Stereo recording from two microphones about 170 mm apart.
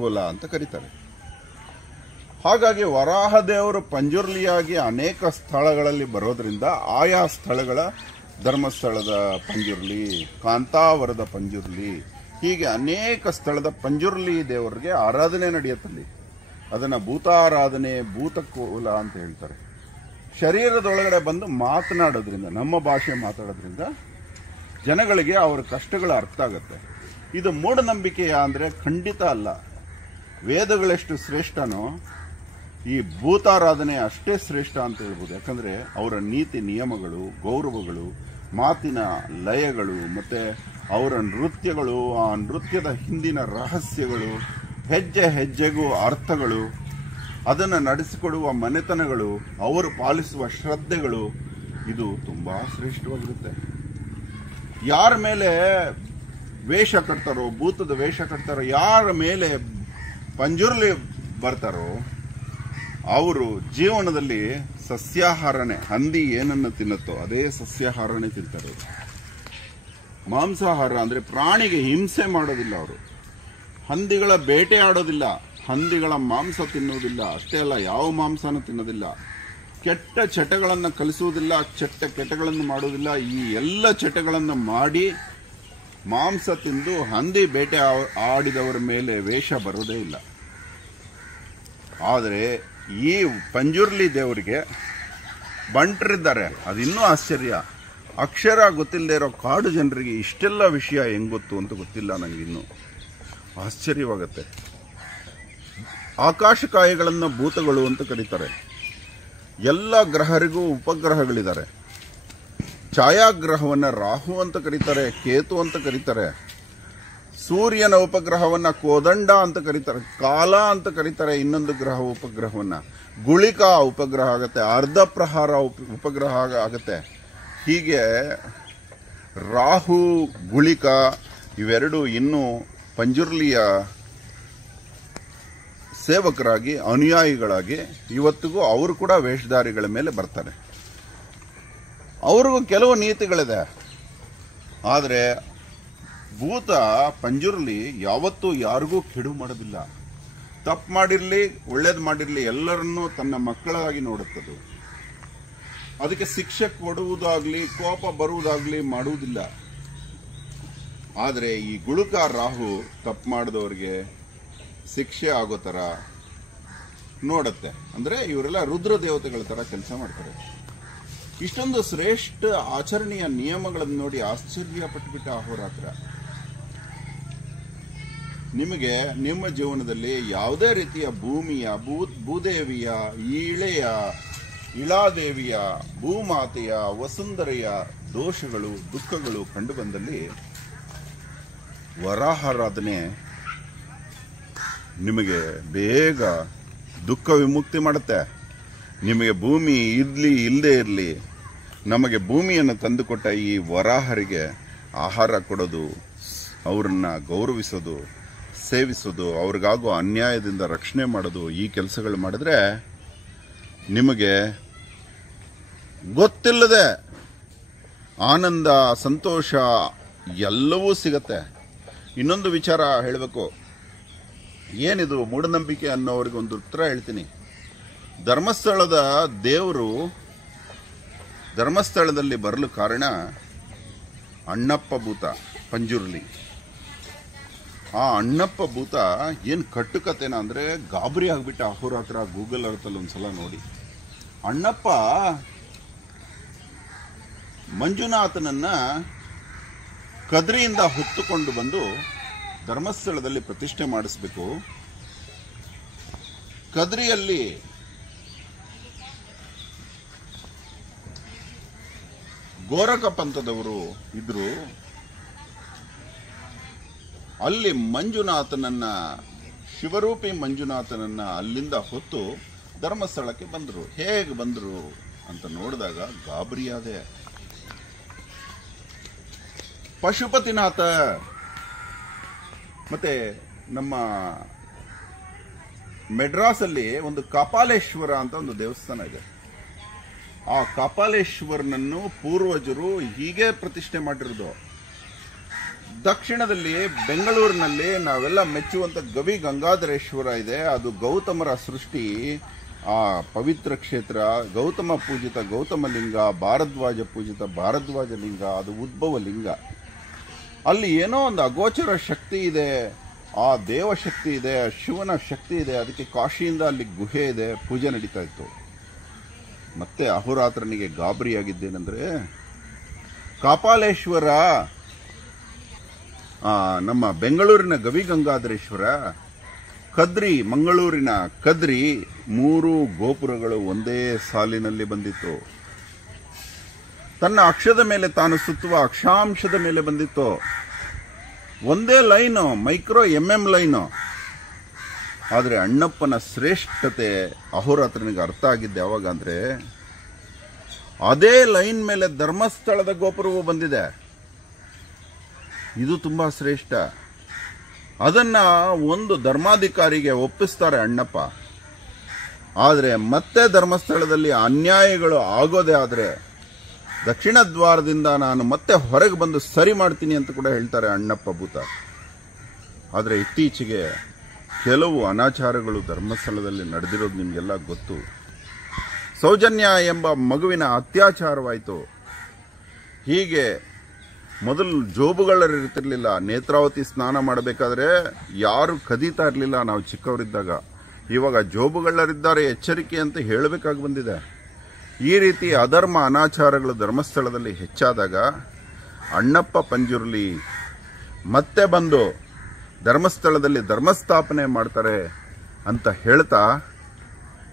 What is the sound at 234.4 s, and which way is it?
Speech, 15° right (ahead or behind).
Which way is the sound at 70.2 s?
35° right (ahead or behind).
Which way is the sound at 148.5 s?
20° right (ahead or behind).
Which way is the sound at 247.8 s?
20° right (ahead or behind).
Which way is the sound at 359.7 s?
35° right (ahead or behind).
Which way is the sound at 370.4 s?
20° right (ahead or behind).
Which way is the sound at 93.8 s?
Centre (ahead or behind).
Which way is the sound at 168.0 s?
30° right (ahead or behind).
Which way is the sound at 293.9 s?
40° right (ahead or behind).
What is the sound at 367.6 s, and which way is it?
A man's voice, 35° right (ahead or behind).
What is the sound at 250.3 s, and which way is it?
Speech, 15° right (ahead or behind).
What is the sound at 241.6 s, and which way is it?
Speech, 35° right (ahead or behind).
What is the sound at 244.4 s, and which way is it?
A man's voice, 30° right (ahead or behind).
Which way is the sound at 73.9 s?
35° right (ahead or behind).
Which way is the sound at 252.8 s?
15° right (ahead or behind).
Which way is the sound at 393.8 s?
15° right (ahead or behind).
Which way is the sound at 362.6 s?
20° right (ahead or behind).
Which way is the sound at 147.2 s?
20° right (ahead or behind).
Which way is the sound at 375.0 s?
15° right (ahead or behind).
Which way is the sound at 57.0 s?
35° right (ahead or behind).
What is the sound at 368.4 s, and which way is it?
Speech, 25° right (ahead or behind).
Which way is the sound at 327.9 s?
20° right (ahead or behind).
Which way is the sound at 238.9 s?
Centre (ahead or behind).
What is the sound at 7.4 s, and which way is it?
Speech, 45° right (ahead or behind).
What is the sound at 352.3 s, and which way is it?
Speech, 35° right (ahead or behind).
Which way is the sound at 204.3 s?
15° right (ahead or behind).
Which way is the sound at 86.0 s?
20° right (ahead or behind).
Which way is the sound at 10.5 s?
20° right (ahead or behind).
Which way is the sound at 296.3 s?
35° right (ahead or behind).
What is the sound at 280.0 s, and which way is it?
Speech, 20° right (ahead or behind).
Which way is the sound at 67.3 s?
35° right (ahead or behind).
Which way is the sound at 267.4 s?
25° right (ahead or behind).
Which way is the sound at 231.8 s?
Centre (ahead or behind).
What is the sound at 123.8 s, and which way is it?
A man's voice, 15° right (ahead or behind).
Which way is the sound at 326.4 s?
20° right (ahead or behind).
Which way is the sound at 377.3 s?
15° right (ahead or behind).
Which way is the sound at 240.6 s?
20° right (ahead or behind).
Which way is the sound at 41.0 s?
20° right (ahead or behind).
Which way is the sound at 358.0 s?
40° right (ahead or behind).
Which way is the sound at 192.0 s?
20° right (ahead or behind).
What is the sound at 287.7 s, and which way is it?
Speech, 20° right (ahead or behind).